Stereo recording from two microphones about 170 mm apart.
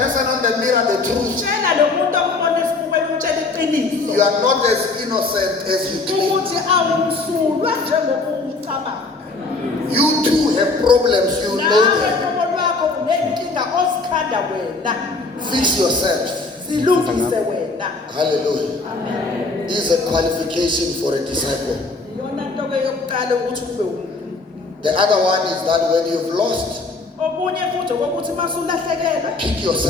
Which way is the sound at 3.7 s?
50° right (ahead or behind).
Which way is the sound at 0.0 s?
50° right (ahead or behind).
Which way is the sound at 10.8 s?
30° right (ahead or behind).